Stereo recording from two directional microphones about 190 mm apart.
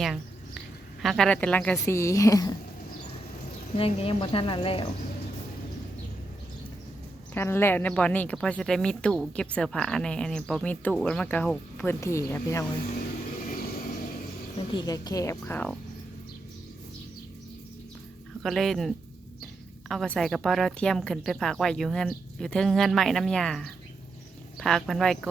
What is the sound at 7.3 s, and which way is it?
Speech, 10° left (ahead or behind).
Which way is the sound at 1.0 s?
Centre (ahead or behind).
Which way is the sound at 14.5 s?
25° left (ahead or behind).